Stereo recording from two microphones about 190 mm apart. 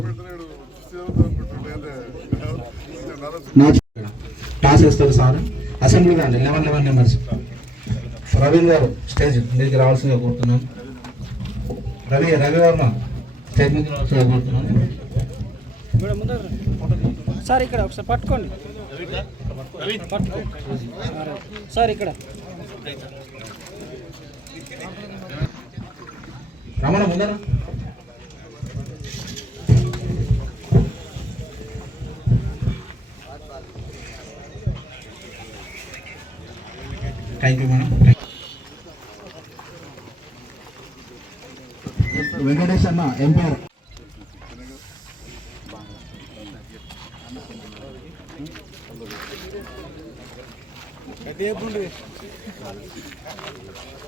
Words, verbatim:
Pass చేస్తారు sir. Assembly దాంట్లో eleven eleven members. Ravindra గారు స్టేజ్ మీదకి రావాల్సిందిగా కోరుతున్నాను. రవి రవివర్మ స్టేజ్ మీదకి రావాల్సిందిగా కోరుతున్నాను. సార్ ఇక్కడ ఒకసారి పట్టుకోండి సార్. ఇక్కడ రమణ ముందర థ్యాంక్ యూ మేడం. వెంకటేష్ అన్న ఎంపీఆర్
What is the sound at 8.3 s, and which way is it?
A man's voice, 50° right (ahead or behind).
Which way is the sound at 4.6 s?
45° right (ahead or behind).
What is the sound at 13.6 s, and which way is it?
A man's voice, 55° right (ahead or behind).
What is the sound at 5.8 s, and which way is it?
A man's voice, 50° right (ahead or behind).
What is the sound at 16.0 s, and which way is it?
Speech, 40° right (ahead or behind).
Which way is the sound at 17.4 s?
35° right (ahead or behind).